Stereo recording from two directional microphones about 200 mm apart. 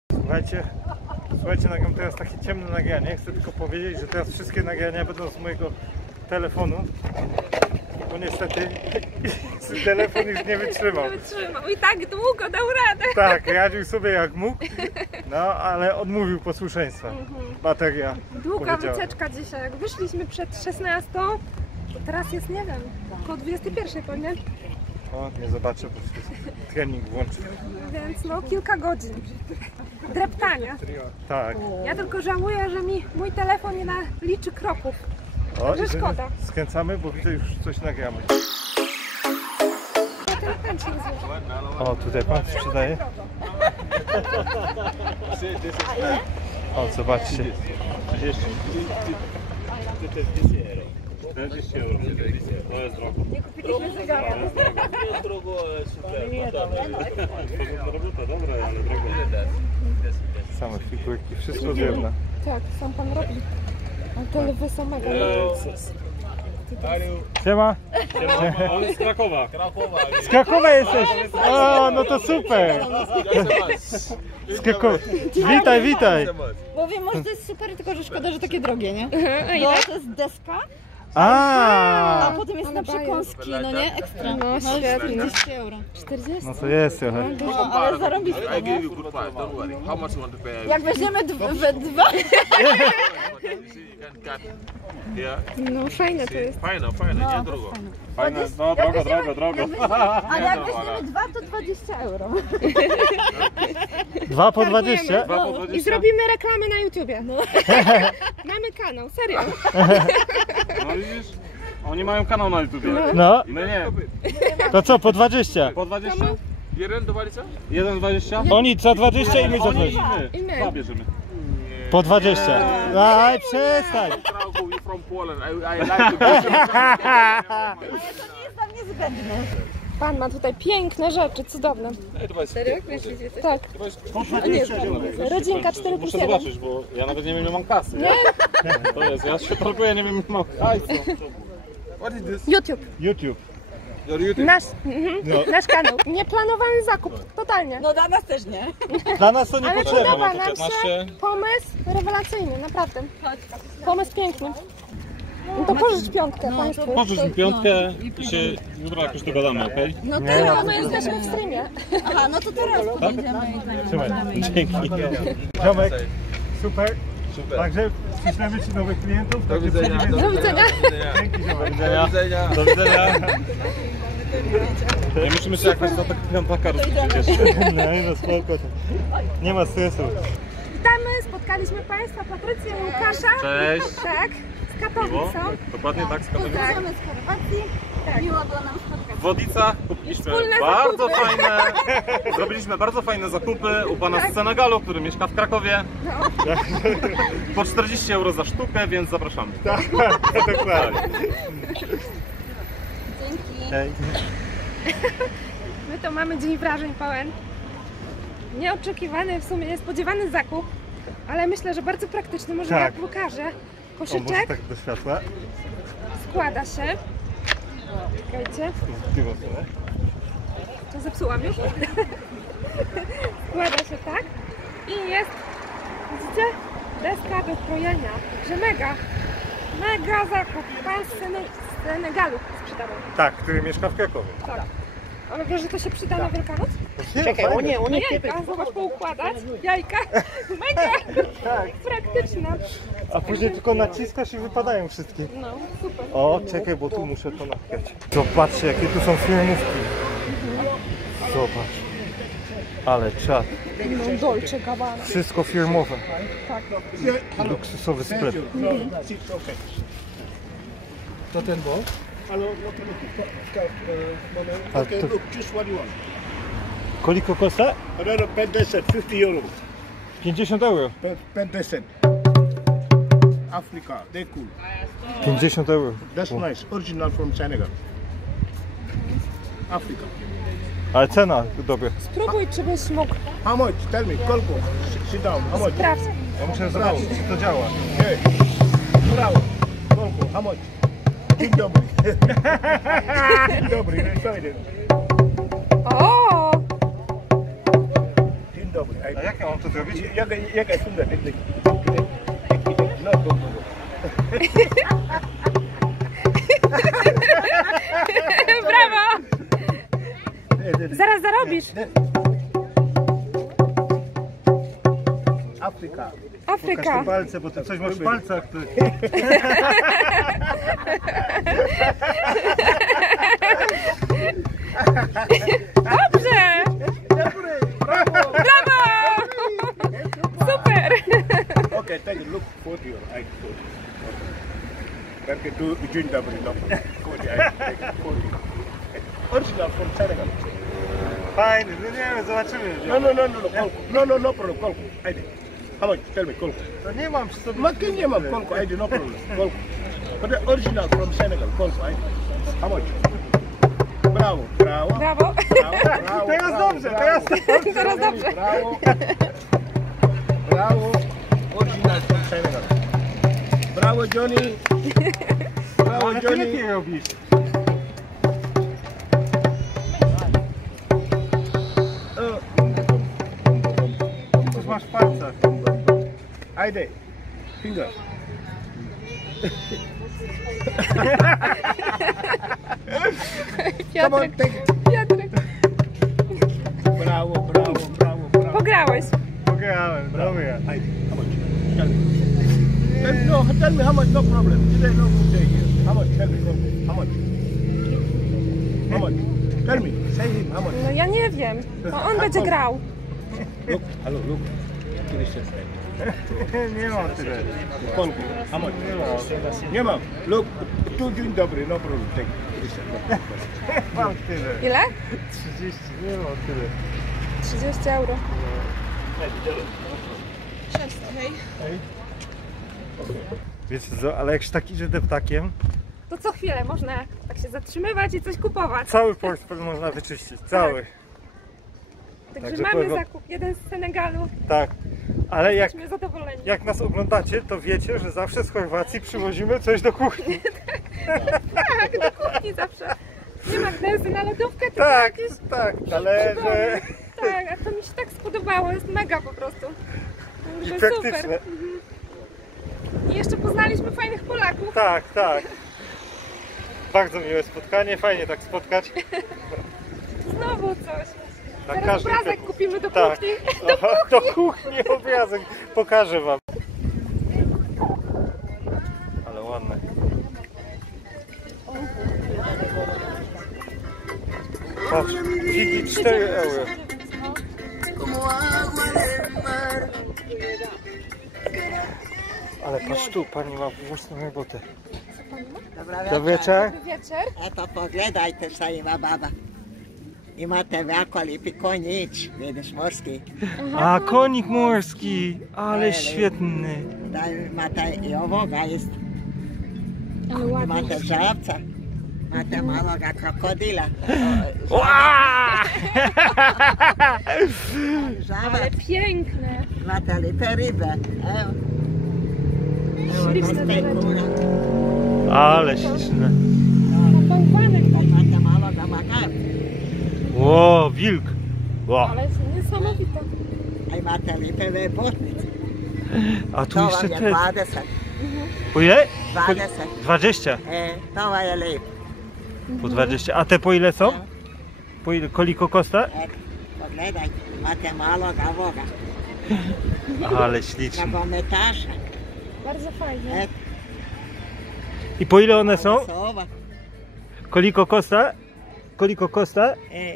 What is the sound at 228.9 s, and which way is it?
Vehicle, 50° right (ahead or behind).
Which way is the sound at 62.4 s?
30° left (ahead or behind).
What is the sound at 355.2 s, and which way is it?
Speech, 15° right (ahead or behind).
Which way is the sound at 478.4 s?
20° right (ahead or behind).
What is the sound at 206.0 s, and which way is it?
Speech, centre (ahead or behind).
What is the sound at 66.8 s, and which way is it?
Speech, 40° left (ahead or behind).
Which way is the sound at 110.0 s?
40° left (ahead or behind).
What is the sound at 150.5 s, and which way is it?
Speech, 35° left (ahead or behind).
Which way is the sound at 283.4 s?
15° left (ahead or behind).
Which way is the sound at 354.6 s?
Centre (ahead or behind).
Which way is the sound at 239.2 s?
Centre (ahead or behind).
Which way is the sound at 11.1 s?
5° left (ahead or behind).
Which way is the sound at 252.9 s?
10° left (ahead or behind).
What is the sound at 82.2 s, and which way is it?
A woman's voice, 35° left (ahead or behind).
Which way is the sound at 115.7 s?
15° left (ahead or behind).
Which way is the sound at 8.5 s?
35° right (ahead or behind).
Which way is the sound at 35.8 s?
5° left (ahead or behind).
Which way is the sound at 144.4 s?
15° left (ahead or behind).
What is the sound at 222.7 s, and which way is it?
Speech, 10° left (ahead or behind).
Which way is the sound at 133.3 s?
25° left (ahead or behind).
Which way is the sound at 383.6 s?
Centre (ahead or behind).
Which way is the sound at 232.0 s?
Centre (ahead or behind).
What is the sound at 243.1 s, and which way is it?
Speech, 25° right (ahead or behind).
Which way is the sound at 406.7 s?
5° left (ahead or behind).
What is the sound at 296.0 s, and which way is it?
Music, 15° right (ahead or behind).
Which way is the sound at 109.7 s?
20° left (ahead or behind).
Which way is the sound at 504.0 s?
Centre (ahead or behind).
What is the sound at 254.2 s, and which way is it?
Speech, 20° right (ahead or behind).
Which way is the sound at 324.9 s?
5° right (ahead or behind).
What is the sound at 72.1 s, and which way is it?
Speech, 5° left (ahead or behind).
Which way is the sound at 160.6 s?
20° left (ahead or behind).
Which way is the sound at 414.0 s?
5° left (ahead or behind).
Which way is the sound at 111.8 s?
10° left (ahead or behind).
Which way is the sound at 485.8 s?
20° left (ahead or behind).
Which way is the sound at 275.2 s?
15° left (ahead or behind).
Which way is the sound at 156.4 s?
45° left (ahead or behind).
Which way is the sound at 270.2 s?
30° left (ahead or behind).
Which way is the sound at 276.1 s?
5° left (ahead or behind).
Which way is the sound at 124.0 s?
35° left (ahead or behind).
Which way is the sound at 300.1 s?
10° right (ahead or behind).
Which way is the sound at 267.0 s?
25° left (ahead or behind).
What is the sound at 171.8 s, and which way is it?
Speech, 20° left (ahead or behind).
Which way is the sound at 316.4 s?
10° right (ahead or behind).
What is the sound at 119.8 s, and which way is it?
A man's voice, 35° left (ahead or behind).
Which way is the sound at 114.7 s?
25° left (ahead or behind).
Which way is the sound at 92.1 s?
45° left (ahead or behind).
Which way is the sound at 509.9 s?
15° left (ahead or behind).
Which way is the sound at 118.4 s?
30° left (ahead or behind).